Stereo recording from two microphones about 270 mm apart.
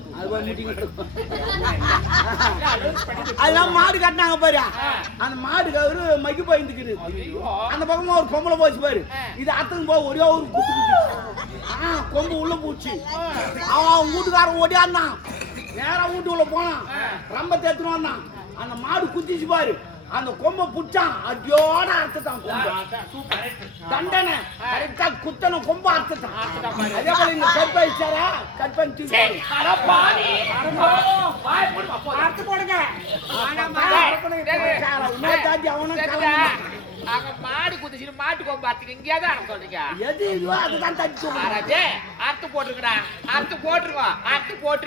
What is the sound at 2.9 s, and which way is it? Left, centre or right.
Speech, centre.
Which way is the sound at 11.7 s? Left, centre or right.
Centre.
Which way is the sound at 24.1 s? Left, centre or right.
Centre.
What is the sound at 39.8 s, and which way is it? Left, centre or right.
Speech, centre.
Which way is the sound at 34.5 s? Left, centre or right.
Centre.